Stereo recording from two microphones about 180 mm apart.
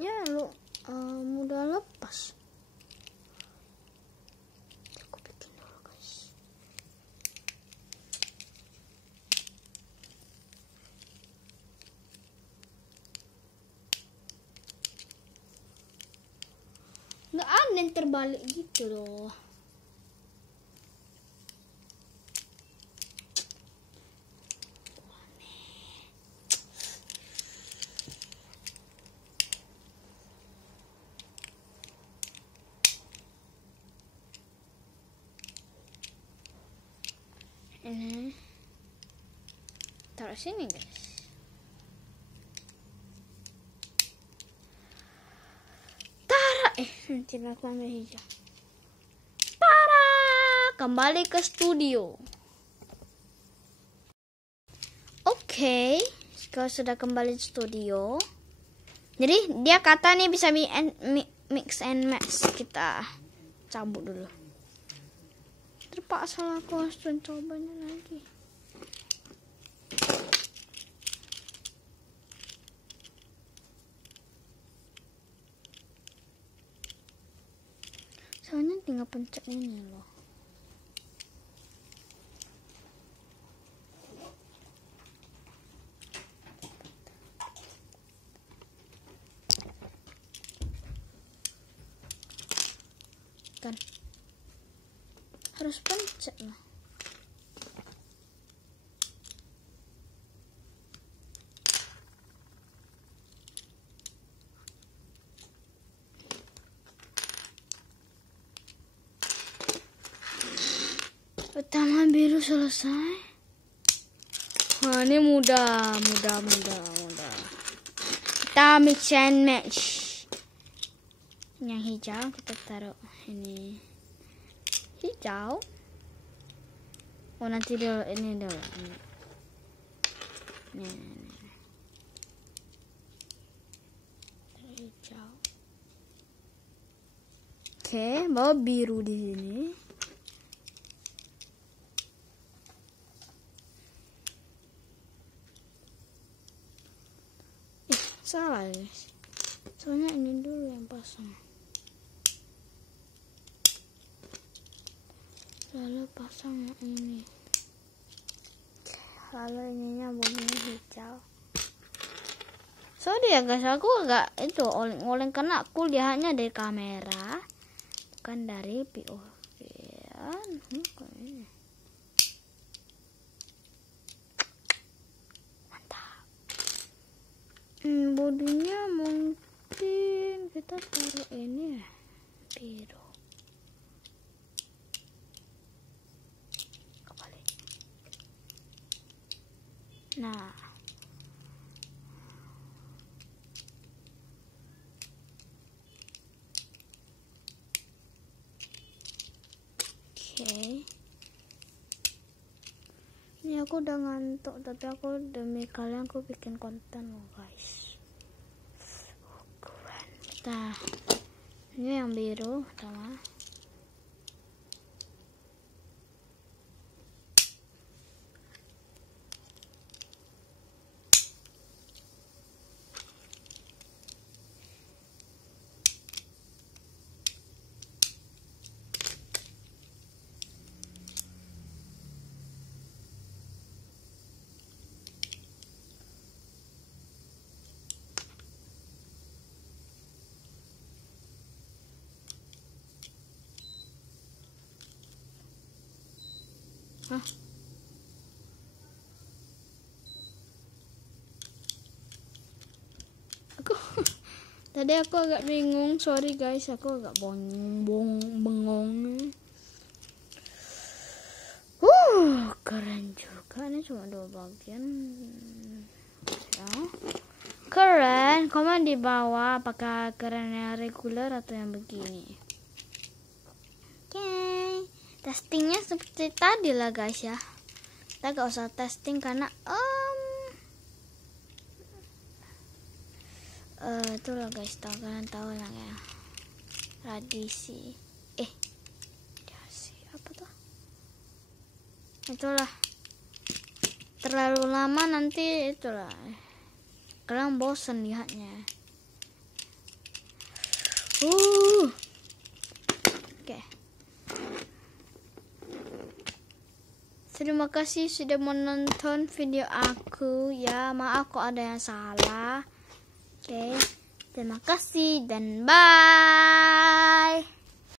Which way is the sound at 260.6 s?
40° left (ahead or behind).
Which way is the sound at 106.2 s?
25° left (ahead or behind).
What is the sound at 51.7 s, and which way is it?
A woman's voice, centre (ahead or behind).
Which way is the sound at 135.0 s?
35° left (ahead or behind).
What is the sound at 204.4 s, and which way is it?
Speech, 10° left (ahead or behind).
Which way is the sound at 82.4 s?
40° left (ahead or behind).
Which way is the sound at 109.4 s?
15° left (ahead or behind).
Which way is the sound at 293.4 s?
10° left (ahead or behind).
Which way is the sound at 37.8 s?
Centre (ahead or behind).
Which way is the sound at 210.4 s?
Centre (ahead or behind).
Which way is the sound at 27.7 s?
55° left (ahead or behind).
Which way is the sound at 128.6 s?
20° left (ahead or behind).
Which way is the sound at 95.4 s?
25° left (ahead or behind).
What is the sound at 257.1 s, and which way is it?
Speech, 20° left (ahead or behind).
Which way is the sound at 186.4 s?
20° left (ahead or behind).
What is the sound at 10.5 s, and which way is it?
Patter, 50° left (ahead or behind).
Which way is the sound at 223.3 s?
20° left (ahead or behind).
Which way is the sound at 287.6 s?
Centre (ahead or behind).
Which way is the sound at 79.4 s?
25° left (ahead or behind).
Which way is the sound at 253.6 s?
35° left (ahead or behind).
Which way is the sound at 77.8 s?
5° left (ahead or behind).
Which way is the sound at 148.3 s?
40° left (ahead or behind).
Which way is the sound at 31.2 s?
60° left (ahead or behind).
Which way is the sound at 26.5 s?
40° left (ahead or behind).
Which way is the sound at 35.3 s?
55° left (ahead or behind).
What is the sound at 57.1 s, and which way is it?
A woman's voice, centre (ahead or behind).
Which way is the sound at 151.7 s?
15° left (ahead or behind).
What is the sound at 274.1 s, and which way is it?
A child's voice, 5° left (ahead or behind).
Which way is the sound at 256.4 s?
35° left (ahead or behind).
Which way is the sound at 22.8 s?
65° left (ahead or behind).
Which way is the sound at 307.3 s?
Centre (ahead or behind).